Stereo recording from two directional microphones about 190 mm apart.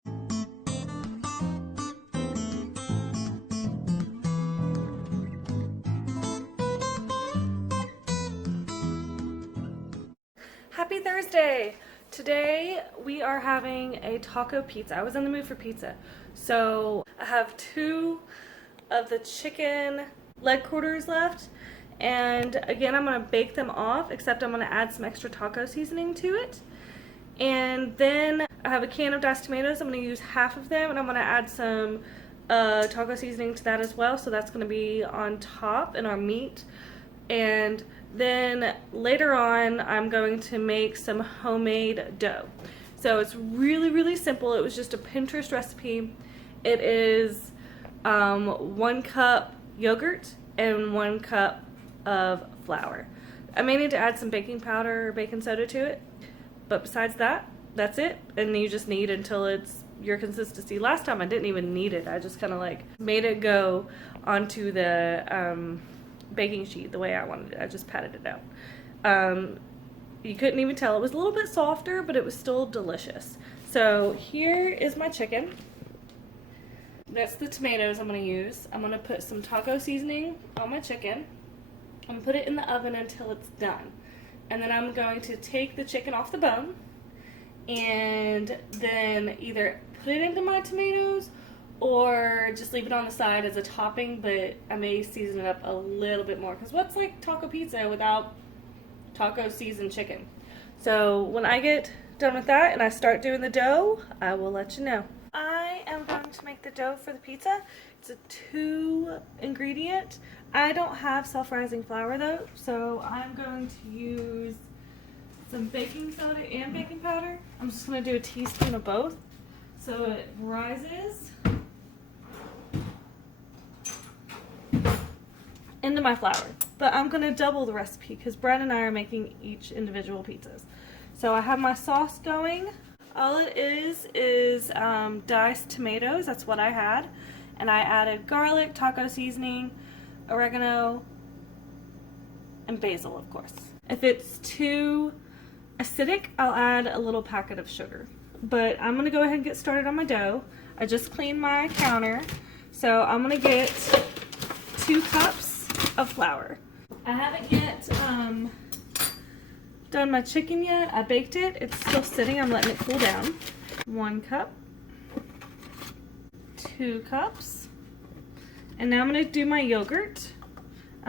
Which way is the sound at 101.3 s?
Centre (ahead or behind).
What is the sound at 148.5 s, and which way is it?
A woman's voice, 10° left (ahead or behind).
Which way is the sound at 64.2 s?
Centre (ahead or behind).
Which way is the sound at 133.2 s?
30° left (ahead or behind).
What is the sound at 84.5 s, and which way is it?
A woman's voice, 40° left (ahead or behind).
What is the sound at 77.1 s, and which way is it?
A woman's voice, 45° left (ahead or behind).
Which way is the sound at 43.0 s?
Centre (ahead or behind).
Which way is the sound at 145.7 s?
5° left (ahead or behind).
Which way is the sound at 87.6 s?
40° left (ahead or behind).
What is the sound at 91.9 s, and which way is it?
A woman's voice, 40° left (ahead or behind).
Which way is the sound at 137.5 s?
30° left (ahead or behind).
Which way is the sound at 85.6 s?
40° left (ahead or behind).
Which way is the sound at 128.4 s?
5° left (ahead or behind).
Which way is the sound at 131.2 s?
10° left (ahead or behind).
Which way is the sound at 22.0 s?
Centre (ahead or behind).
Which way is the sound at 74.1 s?
30° left (ahead or behind).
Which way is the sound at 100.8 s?
10° left (ahead or behind).